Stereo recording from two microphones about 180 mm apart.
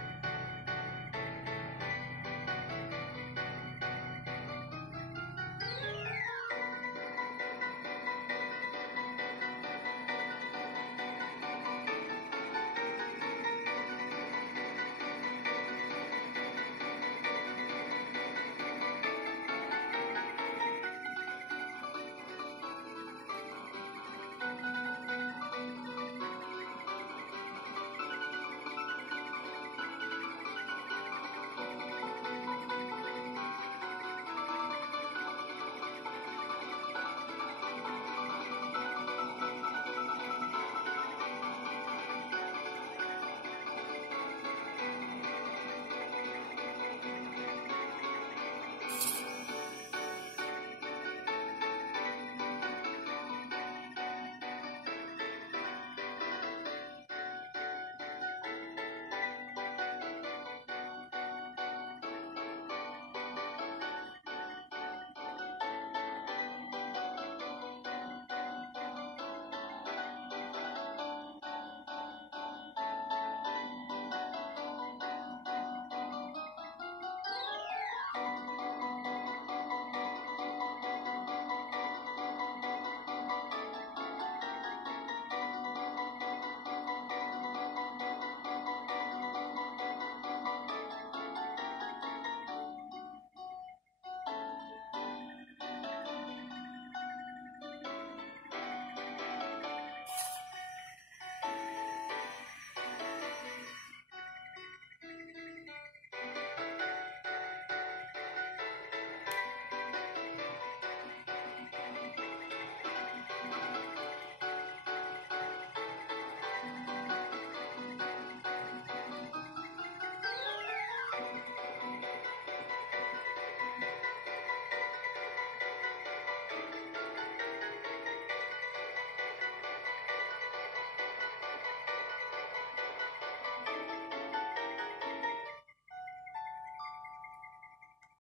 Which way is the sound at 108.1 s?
55° left (ahead or behind).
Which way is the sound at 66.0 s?
35° left (ahead or behind).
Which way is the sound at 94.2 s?
30° left (ahead or behind).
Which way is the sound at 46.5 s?
55° left (ahead or behind).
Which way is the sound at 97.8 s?
30° left (ahead or behind).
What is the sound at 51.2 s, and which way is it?
Music, 60° left (ahead or behind).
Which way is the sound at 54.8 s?
60° left (ahead or behind).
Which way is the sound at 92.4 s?
25° left (ahead or behind).